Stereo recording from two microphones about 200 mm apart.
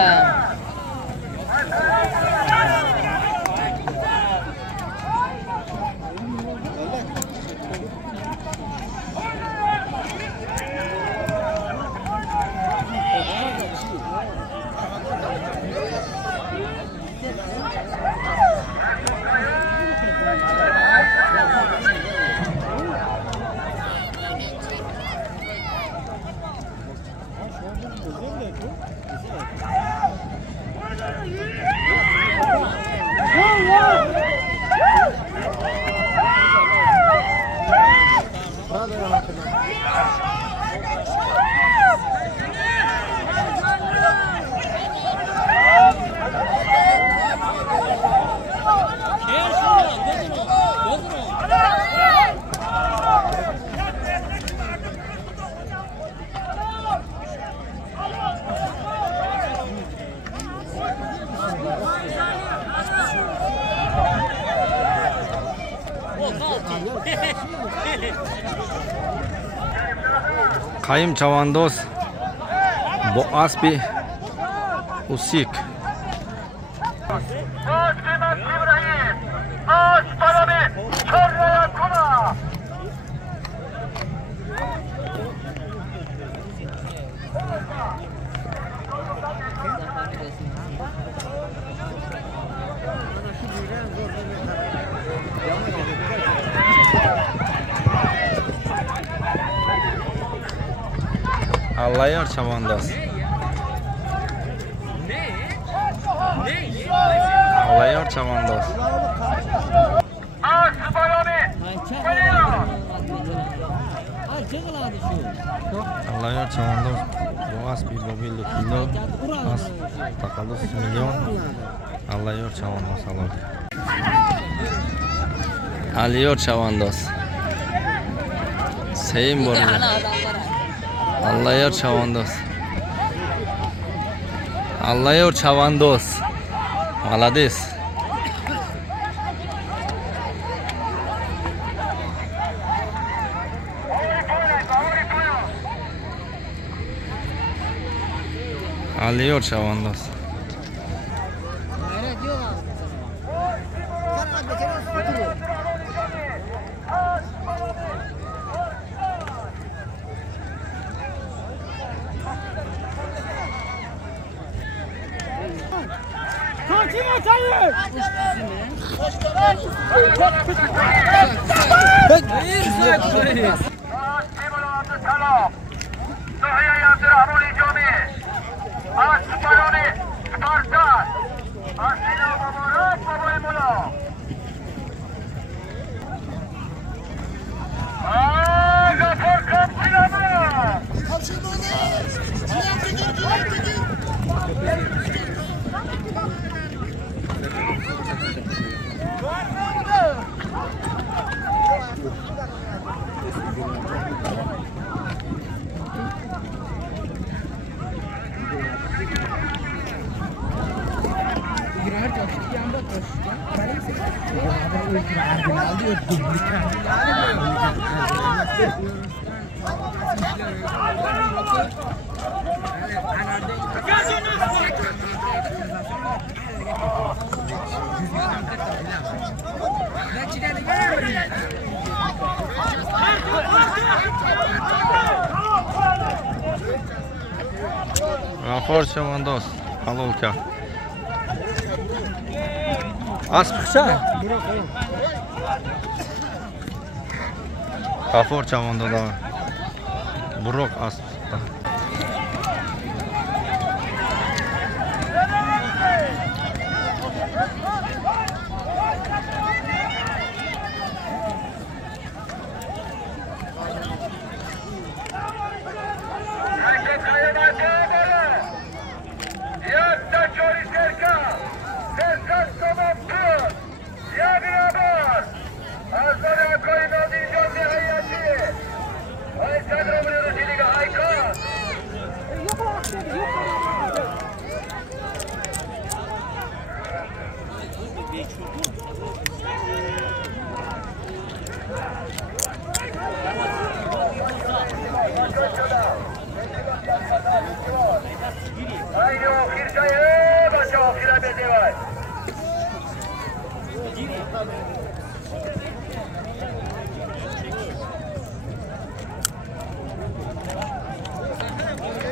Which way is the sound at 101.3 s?
Centre (ahead or behind).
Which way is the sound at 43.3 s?
65° left (ahead or behind).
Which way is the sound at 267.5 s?
60° right (ahead or behind).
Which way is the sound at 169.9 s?
25° right (ahead or behind).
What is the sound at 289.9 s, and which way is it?
Run, 40° right (ahead or behind).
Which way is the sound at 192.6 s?
30° left (ahead or behind).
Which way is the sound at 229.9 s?
60° left (ahead or behind).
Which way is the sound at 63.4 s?
30° right (ahead or behind).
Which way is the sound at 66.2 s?
40° left (ahead or behind).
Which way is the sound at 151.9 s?
45° left (ahead or behind).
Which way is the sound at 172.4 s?
60° left (ahead or behind).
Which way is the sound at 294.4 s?
45° right (ahead or behind).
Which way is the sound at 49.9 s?
25° left (ahead or behind).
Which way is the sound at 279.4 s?
50° right (ahead or behind).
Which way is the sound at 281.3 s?
45° left (ahead or behind).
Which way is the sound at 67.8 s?
45° left (ahead or behind).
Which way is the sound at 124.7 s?
50° left (ahead or behind).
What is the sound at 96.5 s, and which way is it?
Run, 25° right (ahead or behind).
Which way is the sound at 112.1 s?
Centre (ahead or behind).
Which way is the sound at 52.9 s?
10° right (ahead or behind).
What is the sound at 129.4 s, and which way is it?
Speech, 25° left (ahead or behind).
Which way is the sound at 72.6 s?
15° right (ahead or behind).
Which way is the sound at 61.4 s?
65° left (ahead or behind).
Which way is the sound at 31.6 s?
5° right (ahead or behind).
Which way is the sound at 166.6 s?
35° right (ahead or behind).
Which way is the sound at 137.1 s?
Centre (ahead or behind).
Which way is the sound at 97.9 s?
40° left (ahead or behind).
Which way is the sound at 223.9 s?
65° left (ahead or behind).